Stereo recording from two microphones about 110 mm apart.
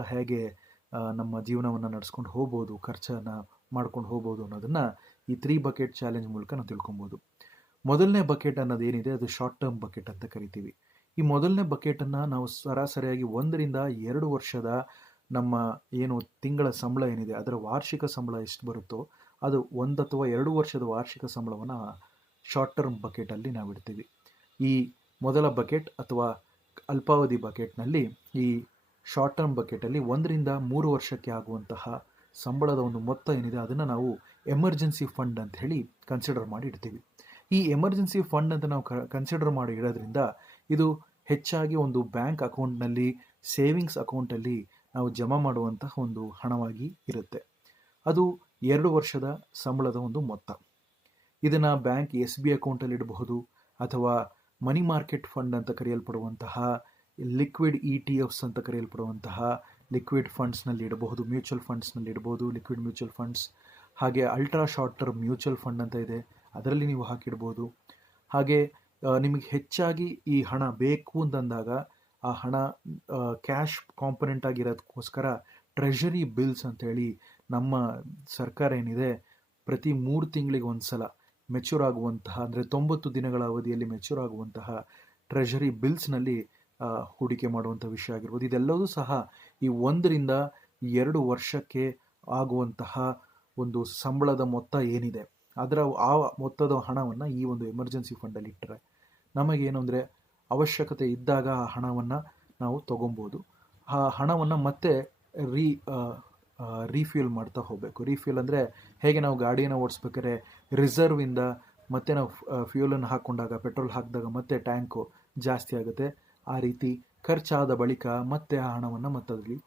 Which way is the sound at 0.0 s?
30° right (ahead or behind).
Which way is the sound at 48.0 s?
30° right (ahead or behind).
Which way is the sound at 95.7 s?
30° right (ahead or behind).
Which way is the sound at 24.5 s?
25° right (ahead or behind).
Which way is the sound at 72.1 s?
30° right (ahead or behind).